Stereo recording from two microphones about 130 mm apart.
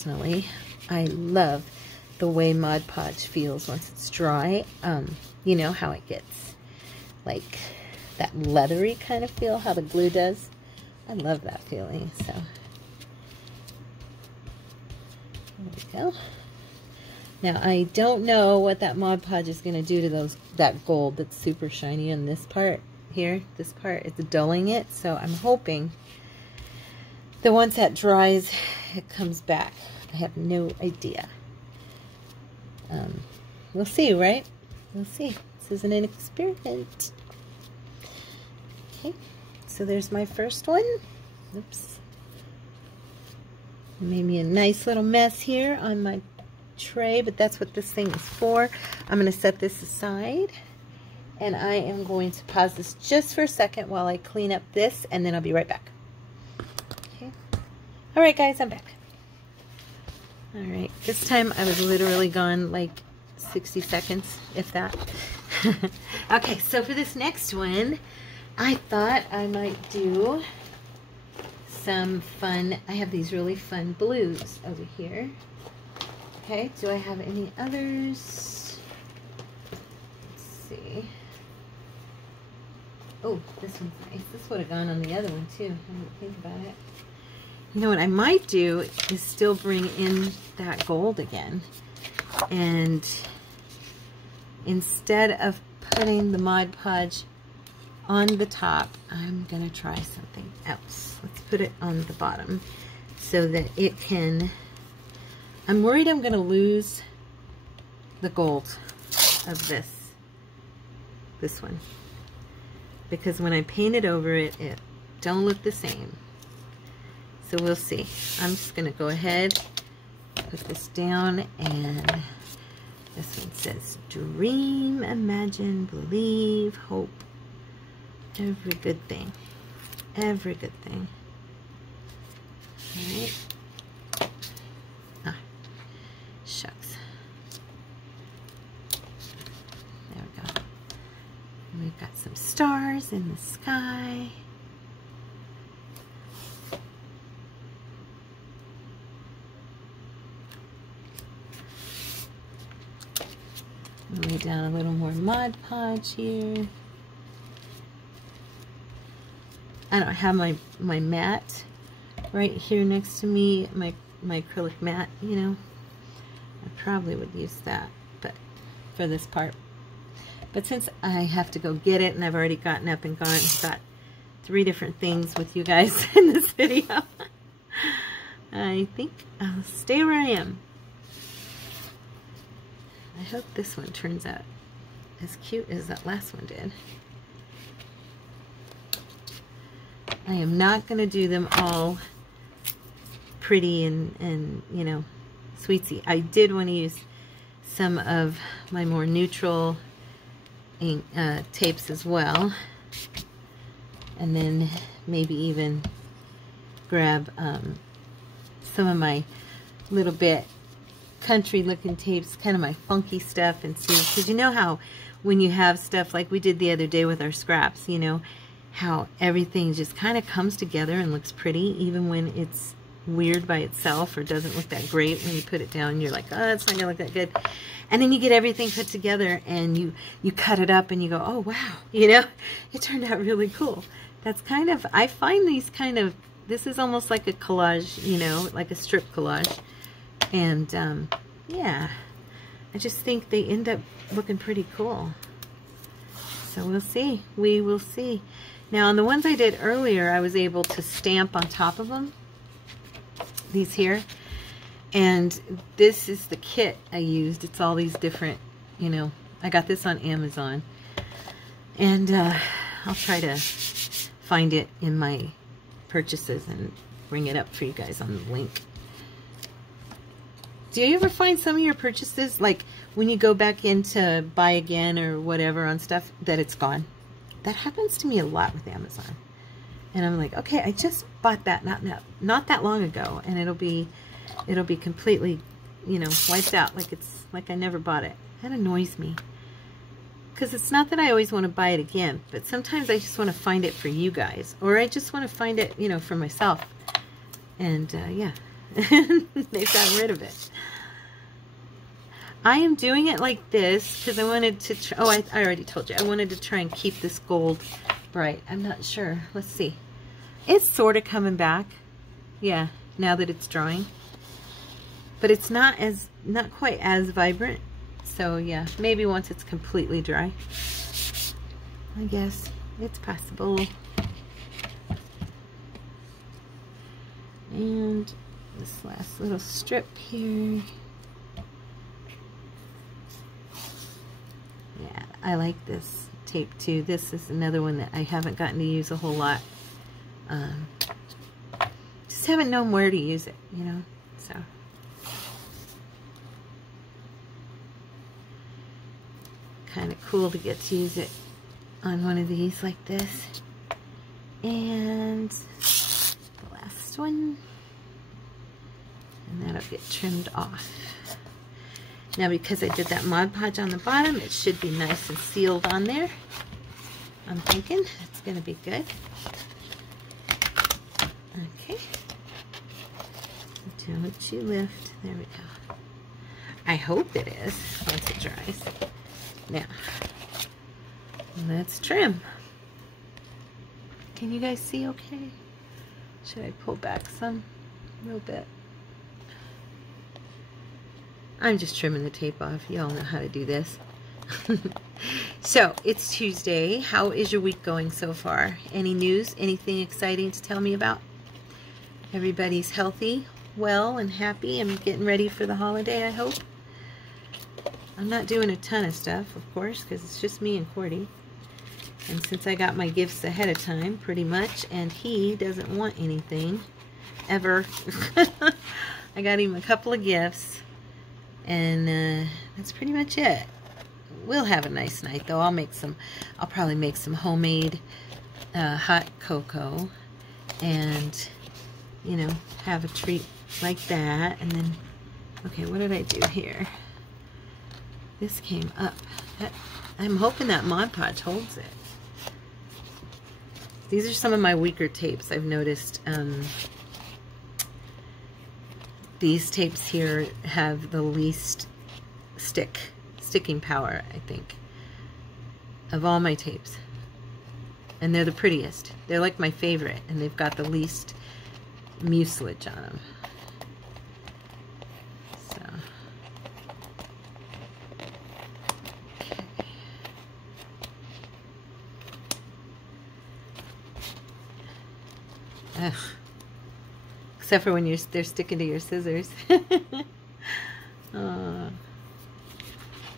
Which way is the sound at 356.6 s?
15° right (ahead or behind).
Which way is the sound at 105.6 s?
25° right (ahead or behind).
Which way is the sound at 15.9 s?
45° right (ahead or behind).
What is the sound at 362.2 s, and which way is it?
Speech, 5° right (ahead or behind).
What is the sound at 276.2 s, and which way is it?
A woman's voice, 25° right (ahead or behind).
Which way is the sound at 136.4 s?
Centre (ahead or behind).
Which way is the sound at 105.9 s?
40° right (ahead or behind).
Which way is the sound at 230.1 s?
20° right (ahead or behind).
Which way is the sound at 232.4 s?
25° right (ahead or behind).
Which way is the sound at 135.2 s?
10° right (ahead or behind).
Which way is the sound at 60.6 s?
5° right (ahead or behind).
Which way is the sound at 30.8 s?
20° right (ahead or behind).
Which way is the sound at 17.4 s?
60° right (ahead or behind).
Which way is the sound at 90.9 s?
25° right (ahead or behind).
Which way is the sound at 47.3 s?
35° right (ahead or behind).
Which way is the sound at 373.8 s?
15° right (ahead or behind).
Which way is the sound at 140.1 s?
5° right (ahead or behind).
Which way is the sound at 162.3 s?
30° right (ahead or behind).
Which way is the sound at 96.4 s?
40° right (ahead or behind).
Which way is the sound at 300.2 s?
20° right (ahead or behind).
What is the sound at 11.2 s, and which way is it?
Speech, 25° right (ahead or behind).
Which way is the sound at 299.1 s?
10° right (ahead or behind).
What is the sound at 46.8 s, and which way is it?
Speech, 60° right (ahead or behind).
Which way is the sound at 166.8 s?
25° right (ahead or behind).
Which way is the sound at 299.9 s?
10° right (ahead or behind).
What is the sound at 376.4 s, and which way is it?
Speech, 5° right (ahead or behind).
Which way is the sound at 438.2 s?
10° right (ahead or behind).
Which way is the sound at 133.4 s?
30° left (ahead or behind).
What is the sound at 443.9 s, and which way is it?
Speech, 10° right (ahead or behind).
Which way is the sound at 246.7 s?
15° right (ahead or behind).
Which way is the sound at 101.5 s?
25° right (ahead or behind).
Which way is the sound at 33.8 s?
55° right (ahead or behind).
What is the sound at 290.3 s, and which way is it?
A woman's voice, 15° right (ahead or behind).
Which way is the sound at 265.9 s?
30° right (ahead or behind).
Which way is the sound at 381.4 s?
10° right (ahead or behind).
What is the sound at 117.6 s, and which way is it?
Speech, 5° right (ahead or behind).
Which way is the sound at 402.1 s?
5° right (ahead or behind).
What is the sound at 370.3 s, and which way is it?
Typing, 30° right (ahead or behind).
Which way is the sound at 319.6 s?
15° right (ahead or behind).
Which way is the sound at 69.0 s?
10° left (ahead or behind).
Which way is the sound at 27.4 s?
35° right (ahead or behind).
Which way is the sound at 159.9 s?
25° right (ahead or behind).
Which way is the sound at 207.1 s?
25° right (ahead or behind).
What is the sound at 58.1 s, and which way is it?
Speech, 10° right (ahead or behind).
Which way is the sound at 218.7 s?
5° right (ahead or behind).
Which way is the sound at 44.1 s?
70° right (ahead or behind).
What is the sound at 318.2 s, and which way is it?
Speech, 5° right (ahead or behind).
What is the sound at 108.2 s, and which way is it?
Speech, 30° right (ahead or behind).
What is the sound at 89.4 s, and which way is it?
A woman's voice, 20° right (ahead or behind).